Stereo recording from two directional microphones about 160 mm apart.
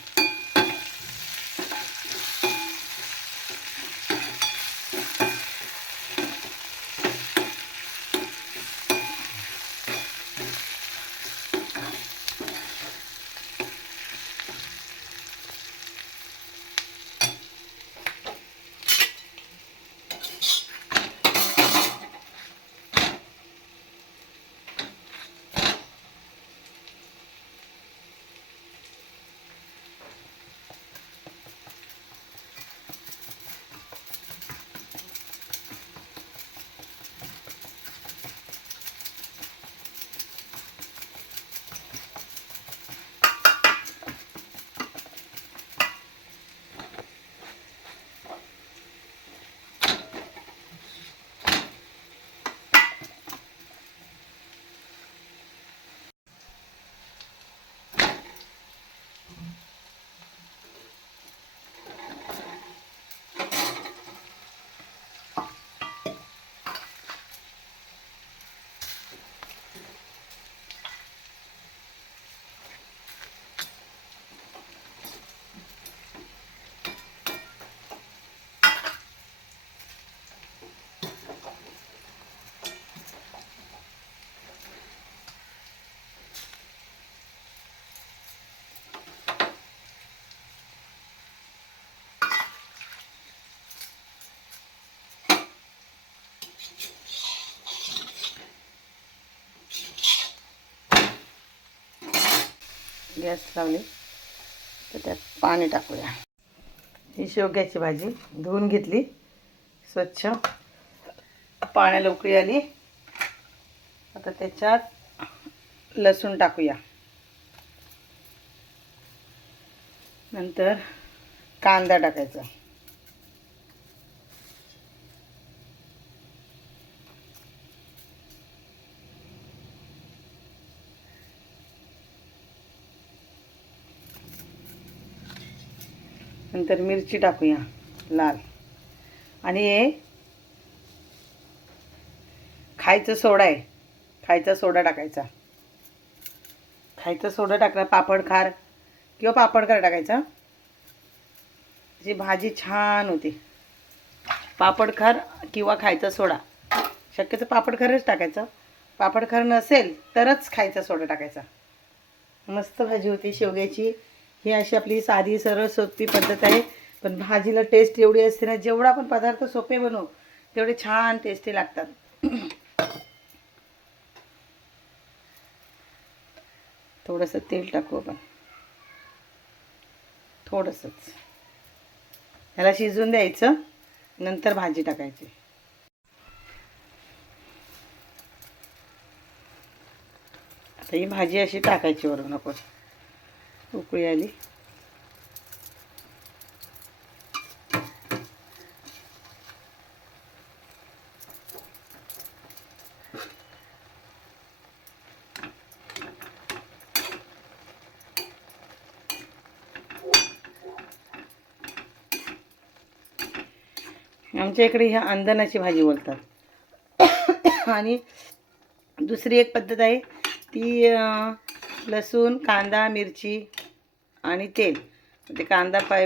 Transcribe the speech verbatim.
Gas लावली तर त्यात पाणी टाकूया. ही शेवग्याची भाजी धुवून घेतली स्वच्छ, पाण्याला उकळी आली. आता त्याच्यात लसूण टाकूया, नंतर कांदा टाकायचा, नंतर मिरची टाकूया लाल, आणि हे खायचा सोडा आहे, खायचा सोडा टाकायचा. खायचा सोडा टाकला, पापड खार किंवा पापड खार टाकायचा, जी भाजी छान होते. पापड खार किंवा खायचा सोडा, शक्यतो पापड खारच टाकायचा. पापड खार नसेल तरच खायचा सोडा टाकायचा. मस्त भाजी होती शेवग्याची. ही अशी आपली साधी सरळ सोपी पद्धत आहे, पण भाजीला टेस्ट एवढी असते ना. जेवढा आपण पदार्थ सोपे बनवू तेवढे छान टेस्टी लागतात. थोडंसं तेल टाकू आपण, थोडंसंच. ह्याला शिजवून द्यायचं, नंतर भाजी टाकायची. आता ही भाजी अशी टाकायची वरून आपण. उकळी आली, आमच्या इकडे ह्या अंदनाची भाजी बोलतात. आणि दुसरी एक पद्धत आहे ती लसूण, कांदा, मिरची आणि तेल. ते कांदा पाय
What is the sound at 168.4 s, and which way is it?
Speech, 10° right (ahead or behind).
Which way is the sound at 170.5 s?
5° right (ahead or behind).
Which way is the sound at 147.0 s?
Centre (ahead or behind).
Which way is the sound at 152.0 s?
10° left (ahead or behind).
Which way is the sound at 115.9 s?
15° left (ahead or behind).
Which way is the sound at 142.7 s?
10° left (ahead or behind).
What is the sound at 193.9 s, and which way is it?
Speech, 10° left (ahead or behind).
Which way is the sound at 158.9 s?
Centre (ahead or behind).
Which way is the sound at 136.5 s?
10° left (ahead or behind).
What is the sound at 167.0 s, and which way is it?
Speech, 25° right (ahead or behind).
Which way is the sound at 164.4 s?
25° right (ahead or behind).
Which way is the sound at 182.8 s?
5° right (ahead or behind).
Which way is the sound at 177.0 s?
Centre (ahead or behind).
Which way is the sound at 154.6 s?
5° right (ahead or behind).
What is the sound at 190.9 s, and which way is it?
Speech, 5° left (ahead or behind).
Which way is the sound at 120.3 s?
5° left (ahead or behind).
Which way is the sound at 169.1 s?
25° right (ahead or behind).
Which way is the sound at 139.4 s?
5° left (ahead or behind).